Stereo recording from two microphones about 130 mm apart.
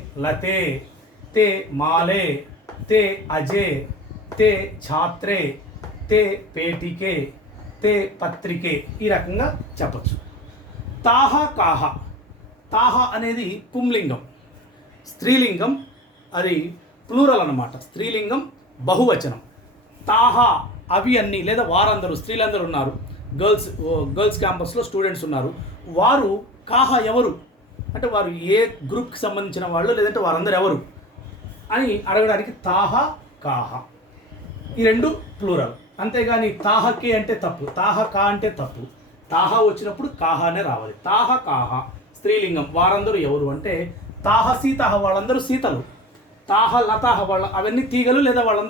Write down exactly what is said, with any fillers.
लते, ते माले, ते अजे, ते छात्रे, ते पेटिके, ते पत्रिके ఈ రకంగా చెప్పచ్చు. తాహ కాహ, తాహ అనేది పుంలింగం, స్త్రీలింగం అది ప్లూరల్ అన్నమాట, స్త్రీలింగం బహువచనం. తాహ అవి అన్ని లేదా వారందరూ స్త్రీలందరూ ఉన్నారు, గర్ల్స్ గర్ల్స్ క్యాంపస్లో స్టూడెంట్స్ ఉన్నారు. వారు కాహ ఎవరు అంటే వారు ఏ గ్రూప్కి సంబంధించిన వాళ్ళు లేదంటే వారందరూ ఎవరు అని అడగడానికి తాహ కాహ ఈ రెండు ప్లూరల్. అంతేగాని తాహకే అంటే తప్పు, తాహ కా అంటే తప్పు. తాహ వచ్చినప్పుడు కాహానే రావాలి. తాహ కాహ స్త్రీలింగం, వారందరూ ఎవరు అంటే తాహ సీతాహ వాళ్ళందరూ సీతలు, తాహ లతాహ వాళ్ళ అవన్నీ తీగలు లేదా వాళ్ళందరూ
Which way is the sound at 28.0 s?
35° left (ahead or behind).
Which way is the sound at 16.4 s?
35° left (ahead or behind).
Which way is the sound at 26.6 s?
50° left (ahead or behind).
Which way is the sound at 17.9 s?
35° left (ahead or behind).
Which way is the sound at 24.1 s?
45° left (ahead or behind).